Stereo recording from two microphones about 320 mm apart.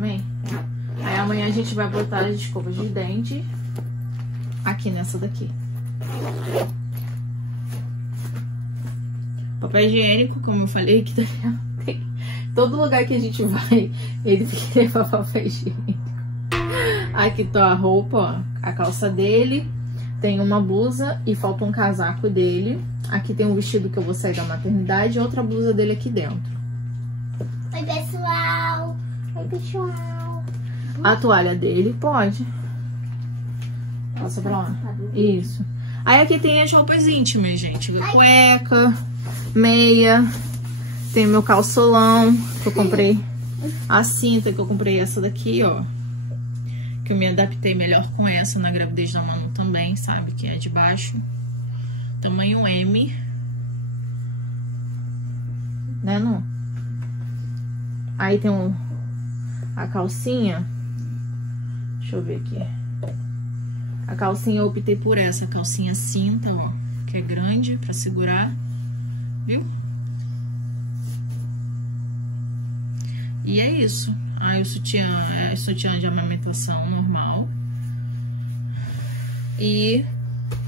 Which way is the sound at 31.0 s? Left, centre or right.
Centre.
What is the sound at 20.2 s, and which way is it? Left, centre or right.
A woman's voice, centre.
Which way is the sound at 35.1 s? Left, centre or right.
Right.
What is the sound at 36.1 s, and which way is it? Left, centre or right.
A woman's voice, centre.